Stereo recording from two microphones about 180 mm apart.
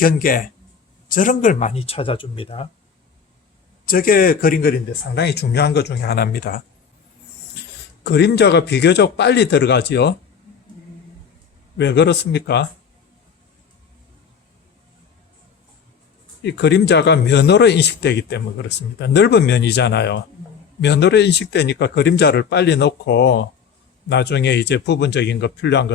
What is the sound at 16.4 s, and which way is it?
Speech, 70° left (ahead or behind).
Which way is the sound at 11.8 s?
70° left (ahead or behind).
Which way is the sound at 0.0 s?
50° left (ahead or behind).